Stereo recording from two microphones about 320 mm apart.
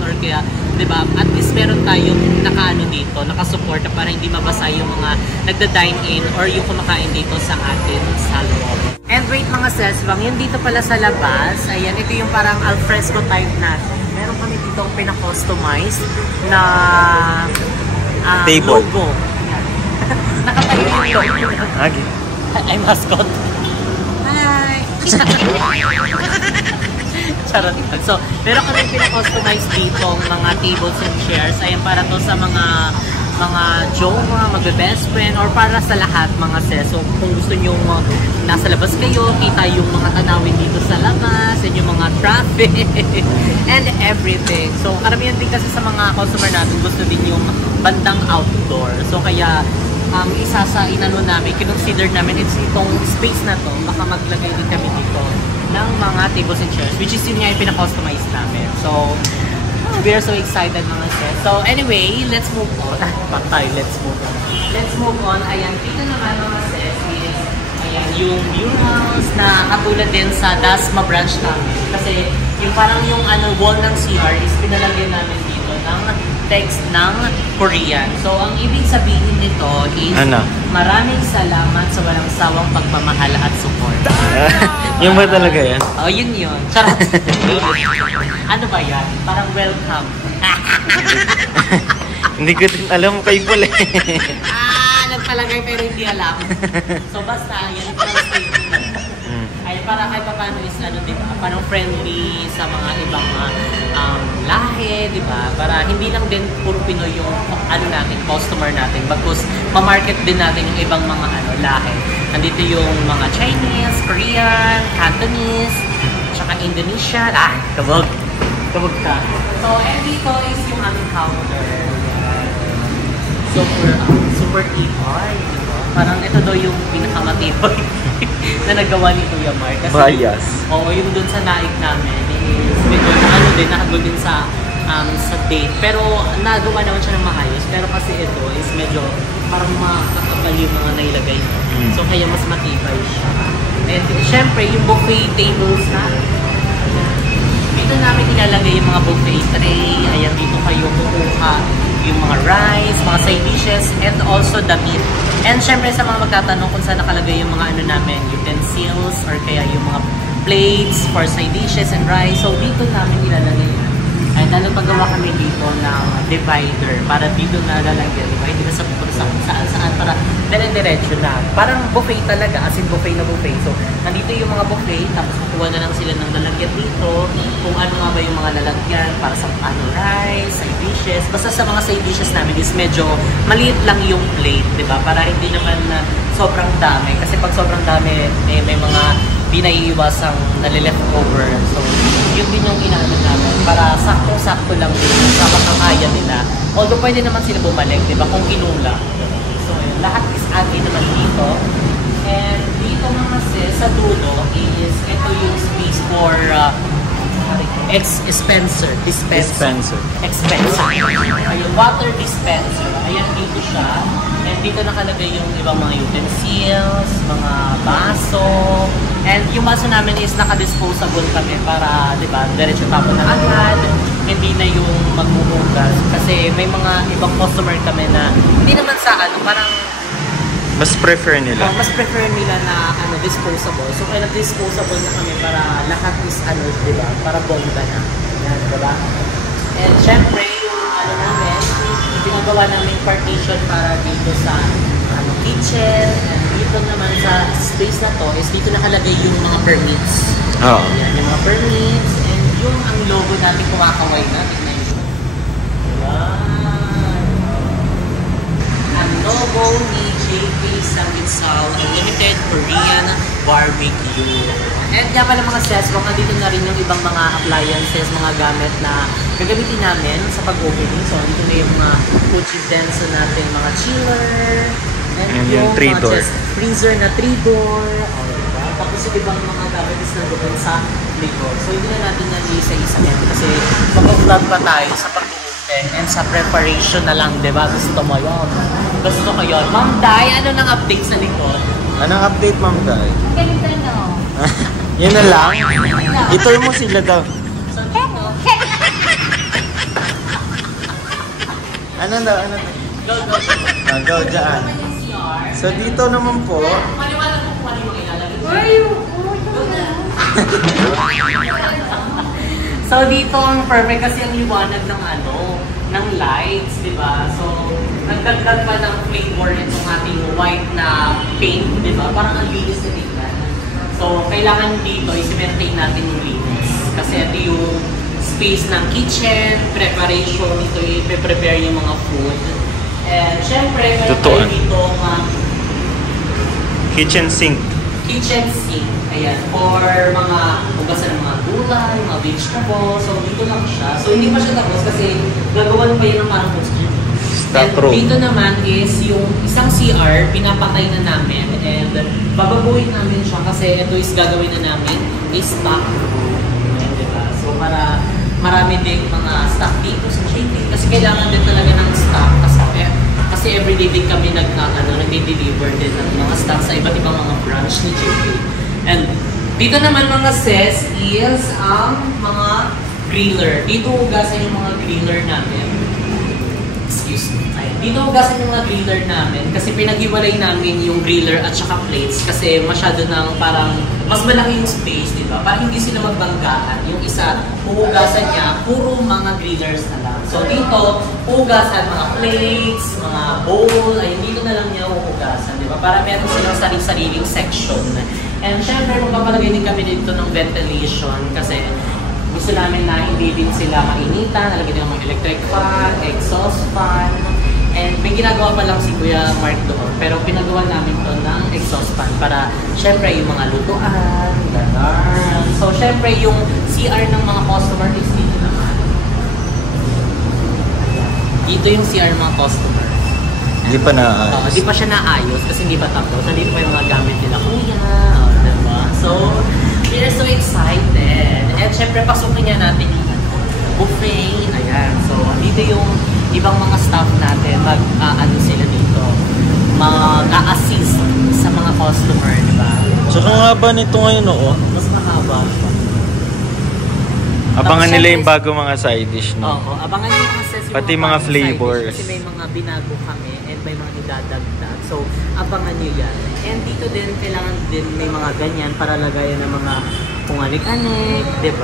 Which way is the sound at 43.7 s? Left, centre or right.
Centre.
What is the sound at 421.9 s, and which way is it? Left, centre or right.
Speech, right.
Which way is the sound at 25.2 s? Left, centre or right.
Centre.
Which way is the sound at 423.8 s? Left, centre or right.
Centre.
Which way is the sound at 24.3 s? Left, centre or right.
Right.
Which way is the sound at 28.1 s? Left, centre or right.
Centre.